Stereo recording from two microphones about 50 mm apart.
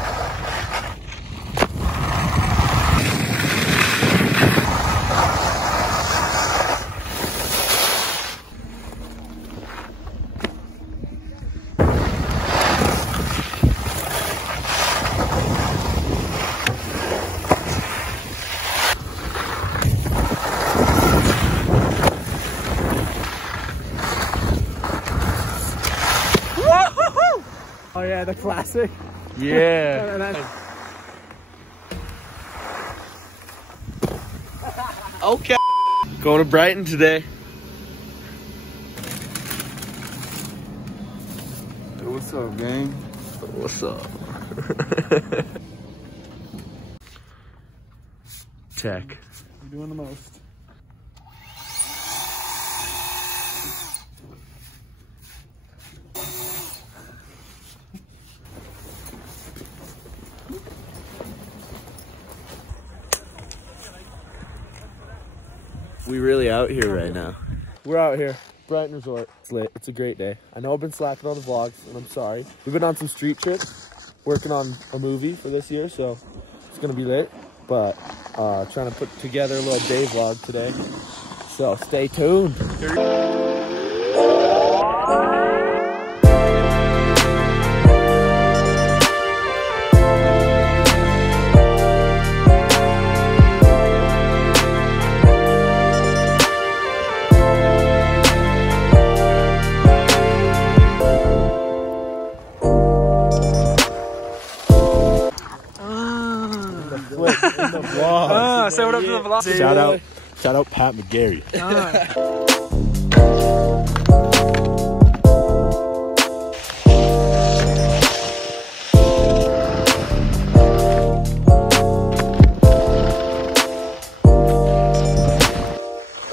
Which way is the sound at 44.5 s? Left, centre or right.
Left.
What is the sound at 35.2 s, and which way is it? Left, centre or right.
Vehicle, centre.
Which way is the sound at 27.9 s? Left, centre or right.
Left.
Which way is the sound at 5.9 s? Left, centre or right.
Left.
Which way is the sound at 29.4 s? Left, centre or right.
Left.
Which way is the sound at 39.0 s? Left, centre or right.
Centre.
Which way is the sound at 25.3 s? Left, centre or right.
Left.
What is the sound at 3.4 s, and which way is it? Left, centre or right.
Boat, centre.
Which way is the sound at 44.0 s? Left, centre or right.
Left.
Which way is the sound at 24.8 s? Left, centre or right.
Left.